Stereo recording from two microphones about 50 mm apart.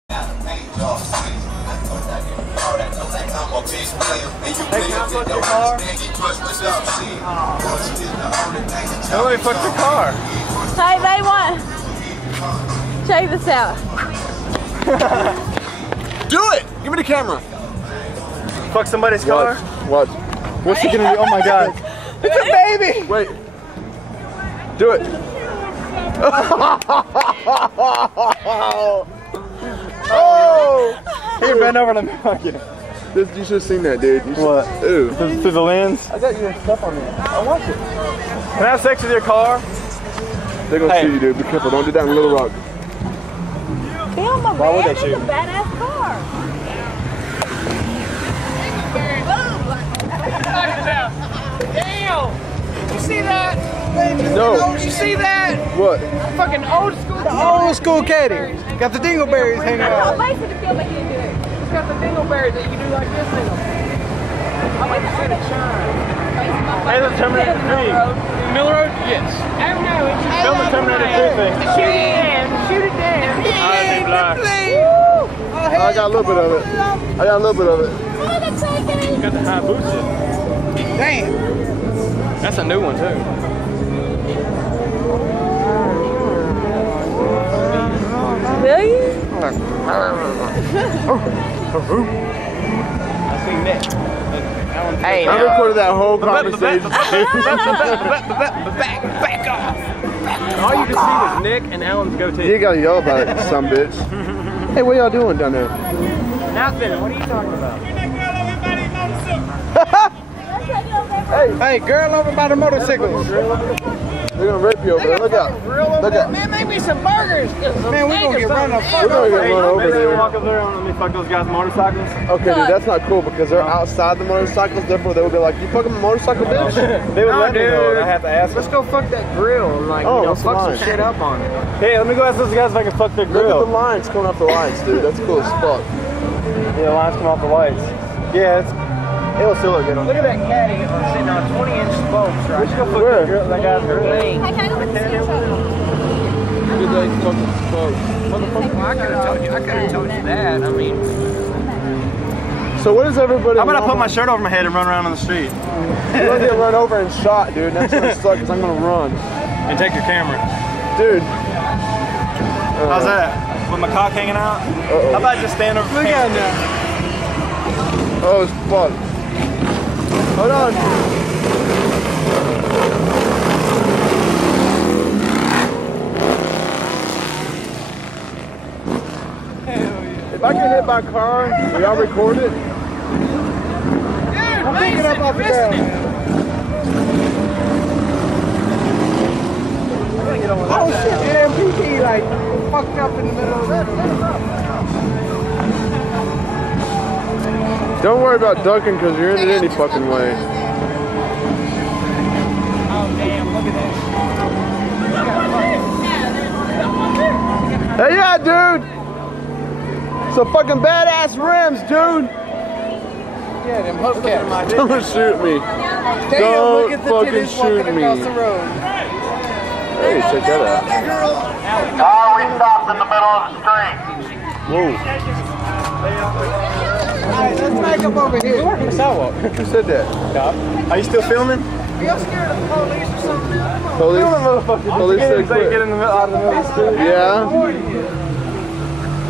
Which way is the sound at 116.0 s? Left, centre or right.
Centre.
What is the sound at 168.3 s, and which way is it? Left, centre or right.
Speech, left.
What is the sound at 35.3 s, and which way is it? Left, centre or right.
Speech, left.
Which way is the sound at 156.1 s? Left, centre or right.
Left.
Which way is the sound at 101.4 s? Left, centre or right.
Left.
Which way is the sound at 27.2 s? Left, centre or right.
Left.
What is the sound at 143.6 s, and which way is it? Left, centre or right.
Speech, left.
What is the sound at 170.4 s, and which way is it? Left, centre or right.
Speech, centre.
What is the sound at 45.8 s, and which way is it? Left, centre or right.
Vehicle, centre.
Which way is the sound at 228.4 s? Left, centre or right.
Left.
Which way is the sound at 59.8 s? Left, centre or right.
Left.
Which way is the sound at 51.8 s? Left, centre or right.
Centre.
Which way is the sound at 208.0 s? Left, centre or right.
Left.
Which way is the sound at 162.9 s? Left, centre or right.
Centre.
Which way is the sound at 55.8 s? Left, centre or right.
Centre.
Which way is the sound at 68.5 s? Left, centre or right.
Right.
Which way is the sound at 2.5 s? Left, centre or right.
Centre.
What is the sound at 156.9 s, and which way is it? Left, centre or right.
Speech, left.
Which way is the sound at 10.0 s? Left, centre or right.
Left.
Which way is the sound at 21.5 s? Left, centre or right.
Left.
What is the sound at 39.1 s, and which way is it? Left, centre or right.
Speech, centre.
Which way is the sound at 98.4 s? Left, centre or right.
Centre.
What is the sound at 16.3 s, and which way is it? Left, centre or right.
Speech, centre.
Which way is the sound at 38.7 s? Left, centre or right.
Left.